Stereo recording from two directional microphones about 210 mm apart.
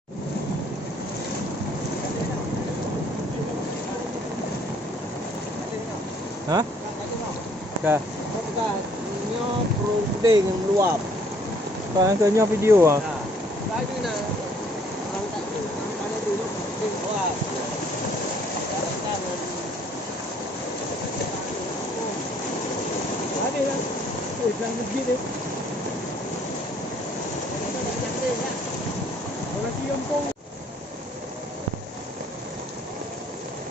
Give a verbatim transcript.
Hah? Dah. Nyo pro gede yang meluap. Kan ke video ah. Nah. Lagi nak orang tak tu, orang pada dulu gede meluap. Ada kan? Eh, dalam masjid ni. Orang si kampung.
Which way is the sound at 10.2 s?
15° right (ahead or behind).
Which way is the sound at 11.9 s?
15° right (ahead or behind).